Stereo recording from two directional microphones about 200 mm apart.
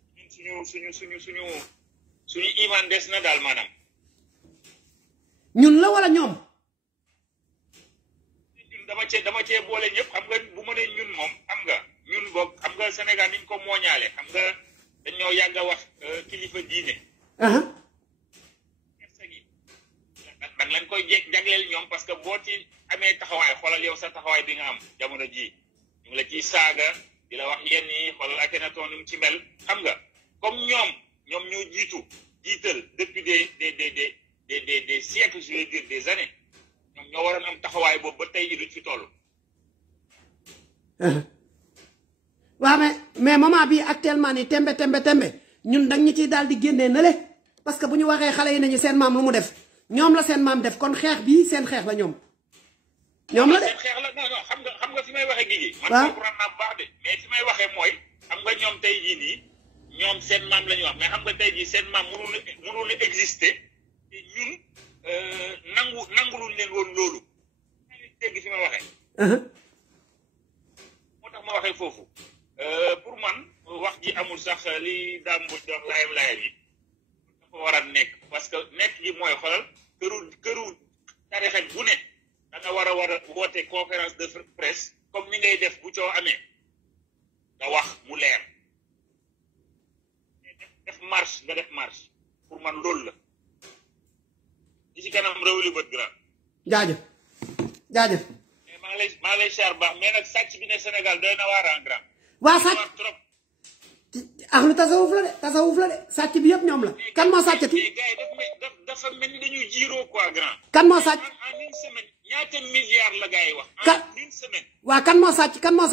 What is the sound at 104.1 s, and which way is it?
A woman's voice, 5° left (ahead or behind).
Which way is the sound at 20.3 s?
5° left (ahead or behind).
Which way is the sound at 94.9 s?
5° left (ahead or behind).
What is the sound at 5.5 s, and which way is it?
Speech, 5° left (ahead or behind).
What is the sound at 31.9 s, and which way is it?
Speech, 35° right (ahead or behind).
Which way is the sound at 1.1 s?
5° left (ahead or behind).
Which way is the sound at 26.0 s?
5° left (ahead or behind).